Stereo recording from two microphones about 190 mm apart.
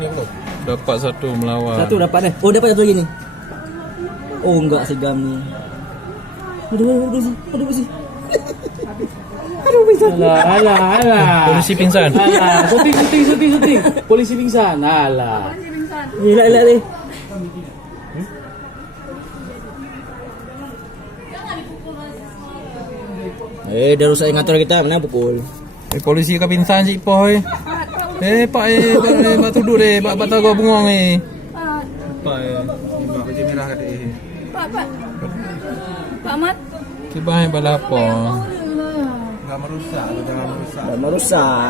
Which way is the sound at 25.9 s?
15° right (ahead or behind).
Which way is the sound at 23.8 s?
65° right (ahead or behind).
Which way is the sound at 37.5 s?
25° left (ahead or behind).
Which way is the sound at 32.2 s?
65° right (ahead or behind).